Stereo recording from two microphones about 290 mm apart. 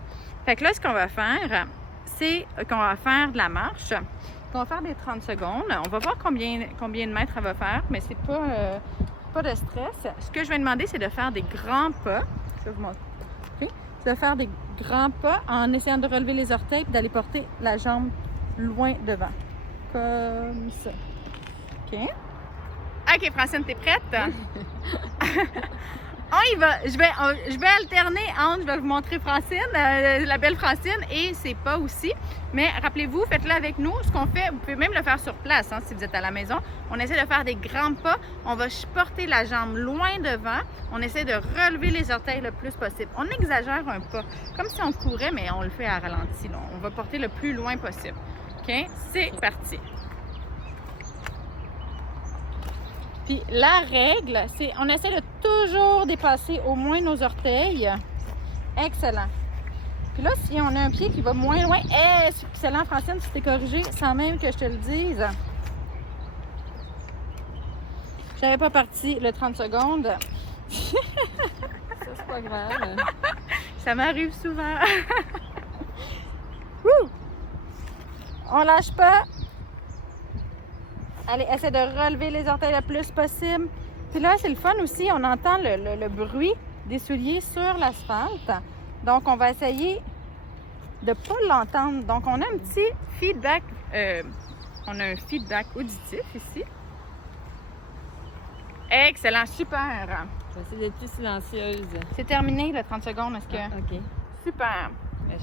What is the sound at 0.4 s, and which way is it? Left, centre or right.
Speech, centre.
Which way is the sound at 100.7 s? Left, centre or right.
Centre.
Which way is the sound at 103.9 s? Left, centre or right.
Left.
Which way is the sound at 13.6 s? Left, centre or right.
Centre.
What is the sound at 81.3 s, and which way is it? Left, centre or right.
A woman's voice, centre.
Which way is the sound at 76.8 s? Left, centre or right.
Centre.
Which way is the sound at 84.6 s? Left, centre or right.
Centre.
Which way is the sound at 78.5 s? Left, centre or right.
Centre.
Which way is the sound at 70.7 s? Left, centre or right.
Centre.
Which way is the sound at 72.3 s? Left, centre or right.
Centre.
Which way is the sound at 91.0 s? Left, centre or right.
Centre.